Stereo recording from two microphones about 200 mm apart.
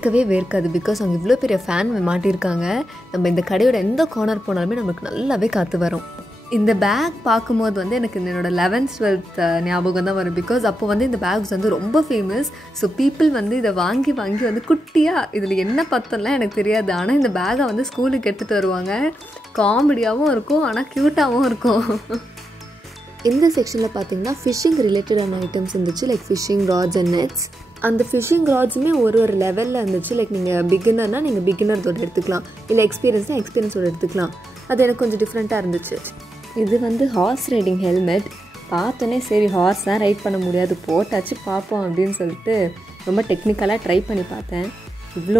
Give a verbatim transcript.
வேர்க்கவே வேர்க்காது. Because அவங்க இவ்வளோ பெரிய ஃபேன் மாட்டியிருக்காங்க. நம்ம இந்த கடையோட எந்த கார்னர் போனாலுமே நமக்கு நல்லாவே காற்று வரும். இந்த பேக் பார்க்கும்போது வந்து எனக்கு என்னோடய லெவன்த் டுவெல்த் ஞாபகம் தான் வரும். பிகாஸ் அப்போ வந்து இந்த பேக்ஸ் வந்து ரொம்ப ஃபேமஸ். ஸோ பீப்புள் வந்து இதை வாங்கி வாங்கி வந்து குட்டியாக இதில் என்ன பத்தம்லாம் எனக்கு தெரியாது. ஆனால் இந்த பேக்கை வந்து ஸ்கூலுக்கு எடுத்துகிட்டு வருவாங்க. காமெடியாகவும் இருக்கும், ஆனால் க்யூட்டாகவும் இருக்கும். இந்த செக்ஷனில் பார்த்தீங்கன்னா ஃபிஷ்ஷிங் ரிலேட்டடான ஐட்டம்ஸ் இருந்துச்சு. Like fishing rods and nets. அந்த ஃபிஷ்ஷிங் ராட்ஸுமே ஒரு ஒரு லெவலில் இருந்துச்சு. லைக் நீங்கள் பிகினர்னால் நீங்கள் பிகினர்ஸோட எடுத்துக்கலாம், இல்லை எக்ஸ்பீரியன்ஸ்னால் எக்ஸ்பீரியன்ஸோட எடுத்துக்கலாம். அது எனக்கு கொஞ்சம் டிஃப்ரெண்ட்டாக இருந்துச்சு. இது வந்து ஹார்ஸ் ரைடிங் ஹெல்மெட். பார்த்தோன்னே சரி ஹார்ஸ் தான் ரைட் பண்ண முடியாது, போட்டாச்சு பார்ப்போம் அப்படின்னு சொல்லிட்டு ரொம்ப டெக்னிக்கலாக ட்ரை பண்ணி பார்த்தேன். இவ்வளோ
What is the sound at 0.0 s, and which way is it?
A woman's voice, 5° right (ahead or behind).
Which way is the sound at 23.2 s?
15° right (ahead or behind).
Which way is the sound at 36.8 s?
Centre (ahead or behind).